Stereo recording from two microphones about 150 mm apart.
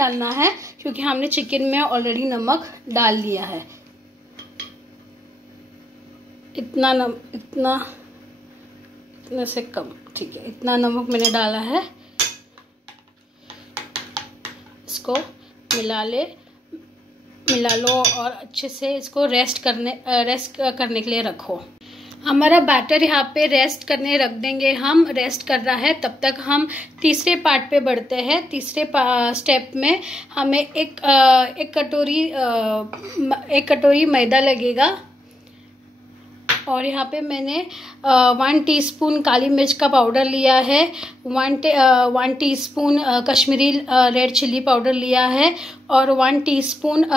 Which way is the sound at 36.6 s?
5° right (ahead or behind).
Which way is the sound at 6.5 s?
5° right (ahead or behind).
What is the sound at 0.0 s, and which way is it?
A woman's voice, 20° right (ahead or behind).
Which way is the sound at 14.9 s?
5° right (ahead or behind).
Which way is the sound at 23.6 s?
Centre (ahead or behind).